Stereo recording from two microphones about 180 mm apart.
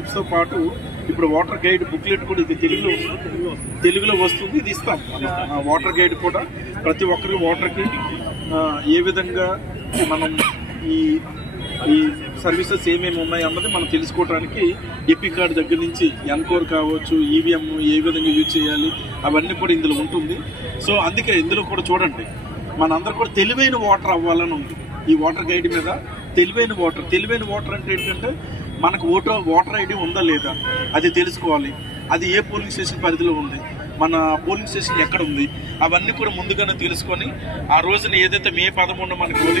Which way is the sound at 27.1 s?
5° right (ahead or behind).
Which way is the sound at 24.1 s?
35° right (ahead or behind).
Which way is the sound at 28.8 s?
25° right (ahead or behind).